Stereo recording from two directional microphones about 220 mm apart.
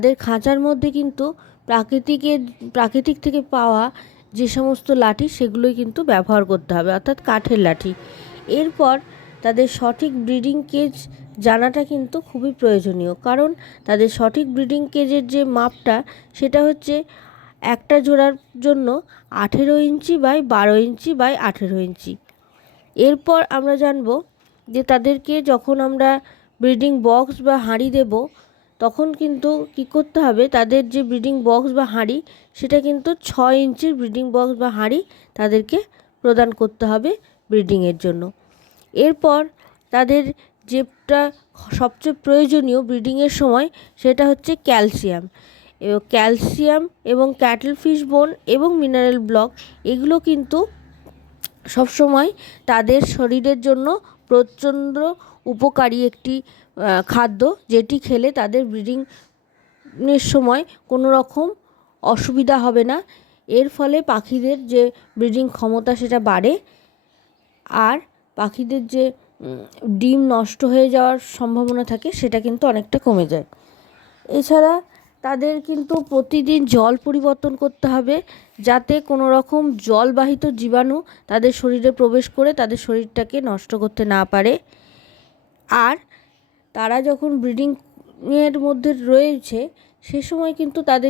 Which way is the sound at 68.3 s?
30° left (ahead or behind).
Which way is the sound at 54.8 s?
30° left (ahead or behind).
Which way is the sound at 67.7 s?
35° left (ahead or behind).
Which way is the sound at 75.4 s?
15° left (ahead or behind).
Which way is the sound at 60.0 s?
40° left (ahead or behind).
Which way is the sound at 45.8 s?
40° left (ahead or behind).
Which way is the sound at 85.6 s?
40° left (ahead or behind).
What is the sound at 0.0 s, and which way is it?
A woman's voice, 40° left (ahead or behind).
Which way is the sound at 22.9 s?
40° left (ahead or behind).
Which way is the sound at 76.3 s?
30° left (ahead or behind).